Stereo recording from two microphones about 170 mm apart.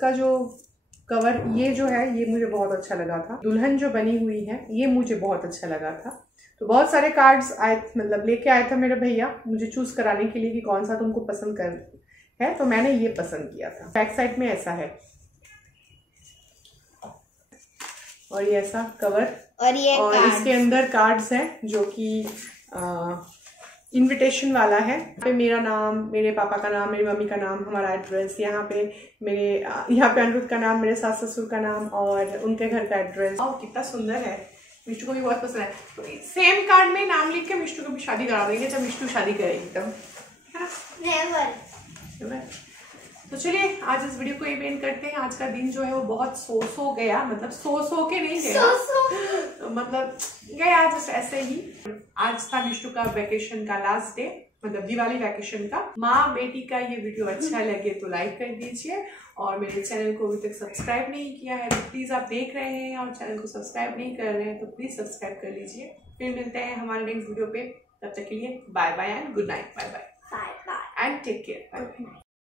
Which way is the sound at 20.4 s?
5° right (ahead or behind).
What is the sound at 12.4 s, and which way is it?
Speech, centre (ahead or behind).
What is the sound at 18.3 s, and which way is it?
A woman's voice, 5° right (ahead or behind).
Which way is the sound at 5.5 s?
5° right (ahead or behind).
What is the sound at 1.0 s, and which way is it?
Speech, centre (ahead or behind).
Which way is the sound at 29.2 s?
5° right (ahead or behind).